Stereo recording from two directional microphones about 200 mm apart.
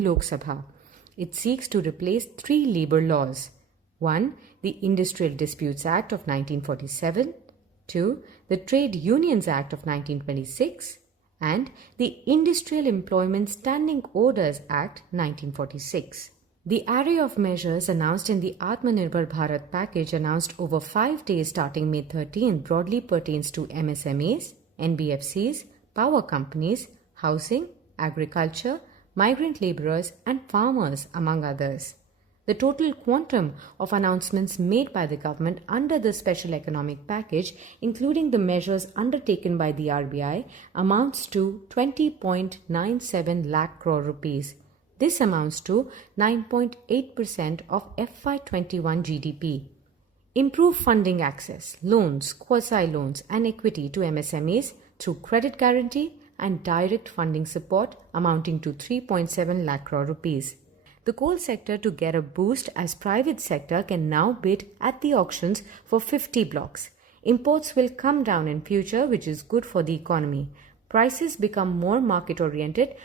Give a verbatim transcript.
Lok Sabha. It seeks to replace three labour laws. one. The Industrial Disputes Act of nineteen forty-seven. two. The Trade Unions Act of nineteen twenty-six. And the Industrial Employment Standing Orders Act nineteen forty-six. The array of measures announced in the Atmanirbhar Bharat package announced over five days starting May thirteenth broadly pertains to M S M Es, N B F Cs, power companies, housing, agriculture, migrant labourers and farmers, among others. The total quantum of announcements made by the government under the Special Economic Package, including the measures undertaken by the R B I, amounts to twenty point nine seven lakh crore rupees. This amounts to nine point eight percent of F Y twenty-one G D P. Improve funding access, loans, quasi-loans and equity to M S M Es through credit guarantee and direct funding support amounting to three point seven lakh crore rupees. The coal sector to get a boost as private sector can now bid at the auctions for fifty blocks. Imports will come down in future, which is good for the economy. Prices become more market-oriented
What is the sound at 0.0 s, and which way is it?
A woman's voice, 45° right (ahead or behind).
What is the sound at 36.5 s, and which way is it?
Speech, 40° right (ahead or behind).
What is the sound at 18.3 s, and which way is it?
A woman's voice, 40° right (ahead or behind).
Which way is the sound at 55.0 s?
40° right (ahead or behind).